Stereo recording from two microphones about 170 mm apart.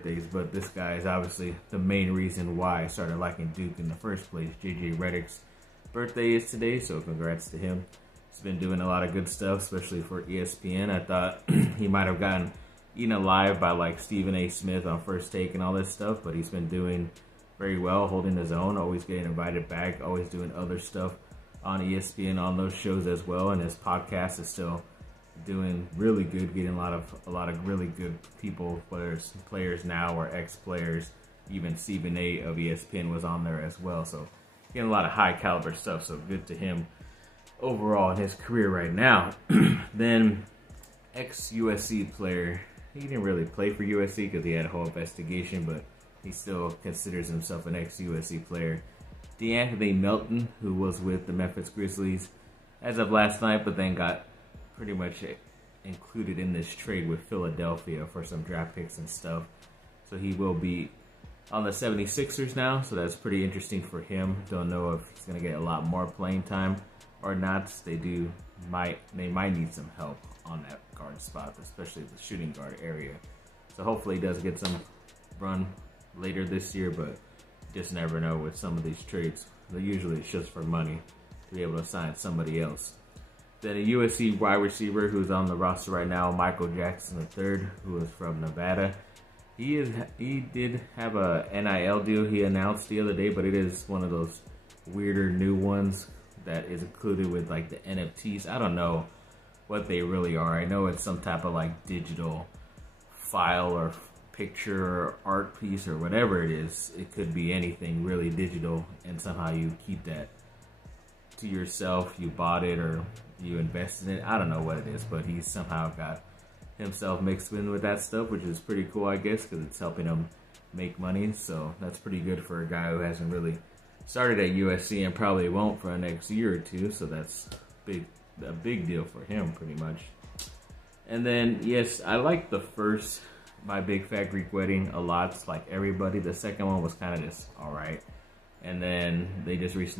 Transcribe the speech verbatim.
But this guy is obviously the main reason why I started liking Duke in the first place. J J Redick's birthday is today, so congrats to him. He's been doing a lot of good stuff, especially for E S P N. I thought he might have gotten eaten alive by like Stephen A. Smith on First Take and all this stuff, but he's been doing very well, holding his own, always getting invited back, always doing other stuff on E S P N on those shows as well, and his podcast is still doing really good, getting a lot of a lot of really good people, whether it's players now or ex-players. Even Stephen A. of E S P N was on there as well, so getting a lot of high caliber stuff, so good to him overall in his career right now. Then ex-U S C player, he didn't really play for U S C because he had a whole investigation, but he still considers himself an ex-U S C player. DeAnthony Melton, who was with the Memphis Grizzlies as of last night, but then got pretty much included in this trade with Philadelphia for some draft picks and stuff. So he will be on the seventy-sixers now, so that's pretty interesting for him. Don't know if he's going to get a lot more playing time or not. They do might they might need some help on that guard spot, especially the shooting guard area. So hopefully he does get some run later this year, but just never know with some of these trades. Usually it's just for money to be able to sign somebody else. Then a U S C wide receiver who's on the roster right now, Michael Jackson the third, who is from Nevada. He is he did have a N I L deal he announced the other day, but it is one of those weirder new ones that is included with like the N F Ts. I don't know what they really are. I know it's some type of like digital file or picture or art piece or whatever it is. It could be anything really digital, and somehow you keep that to yourself. You bought it or you invest in it. I don't know what it is, but he's somehow got himself mixed in with that stuff, which is pretty cool, I guess, because it's helping him make money. So that's pretty good for a guy who hasn't really started at U S C and probably won't for the next year or two. So that's big, a big deal for him, pretty much. And then, yes, I like the first My Big Fat Greek Wedding a lot, like everybody. The second one was kind of just all right. And then they just recently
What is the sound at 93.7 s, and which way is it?
Speech, 10° right (ahead or behind).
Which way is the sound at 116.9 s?
15° right (ahead or behind).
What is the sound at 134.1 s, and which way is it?
Speech, centre (ahead or behind).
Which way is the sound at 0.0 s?
15° right (ahead or behind).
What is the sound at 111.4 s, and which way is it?
Speech, 15° right (ahead or behind).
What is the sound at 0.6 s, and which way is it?
Speech, 15° right (ahead or behind).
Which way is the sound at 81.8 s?
10° right (ahead or behind).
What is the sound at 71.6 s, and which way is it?
Speech, 10° right (ahead or behind).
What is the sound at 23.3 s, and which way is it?
Speech, 15° right (ahead or behind).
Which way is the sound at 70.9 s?
10° right (ahead or behind).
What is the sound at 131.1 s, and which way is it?
Speech, 5° right (ahead or behind).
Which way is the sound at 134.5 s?
15° right (ahead or behind).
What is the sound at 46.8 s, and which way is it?
Speech, 15° right (ahead or behind).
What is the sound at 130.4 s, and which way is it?
Music, 10° right (ahead or behind).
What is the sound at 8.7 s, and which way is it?
Speech, 15° right (ahead or behind).